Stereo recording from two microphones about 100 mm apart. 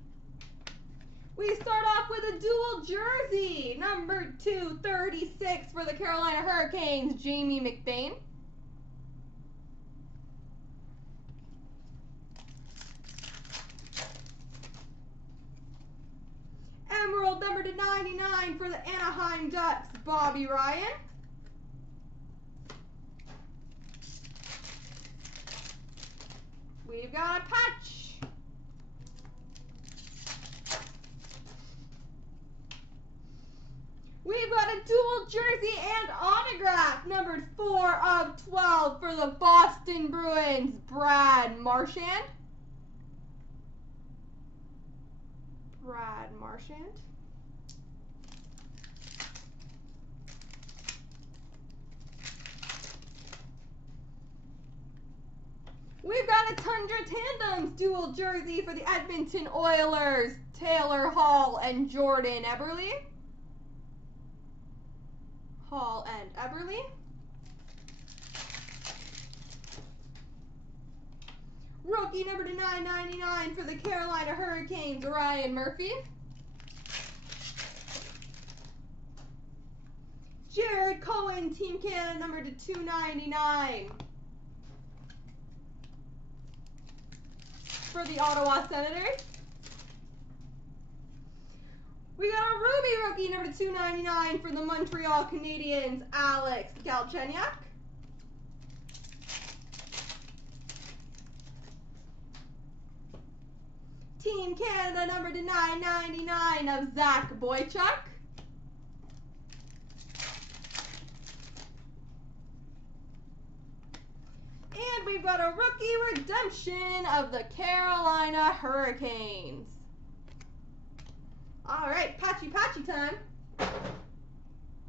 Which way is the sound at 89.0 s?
20° right (ahead or behind).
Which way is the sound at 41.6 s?
35° right (ahead or behind).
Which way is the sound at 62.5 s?
35° right (ahead or behind).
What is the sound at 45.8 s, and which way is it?
A woman's voice, 35° right (ahead or behind).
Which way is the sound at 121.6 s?
35° right (ahead or behind).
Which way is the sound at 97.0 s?
30° right (ahead or behind).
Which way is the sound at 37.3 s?
30° right (ahead or behind).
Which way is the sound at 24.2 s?
15° right (ahead or behind).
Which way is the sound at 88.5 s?
35° right (ahead or behind).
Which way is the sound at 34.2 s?
35° right (ahead or behind).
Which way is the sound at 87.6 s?
20° right (ahead or behind).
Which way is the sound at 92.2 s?
30° right (ahead or behind).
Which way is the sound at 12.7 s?
20° right (ahead or behind).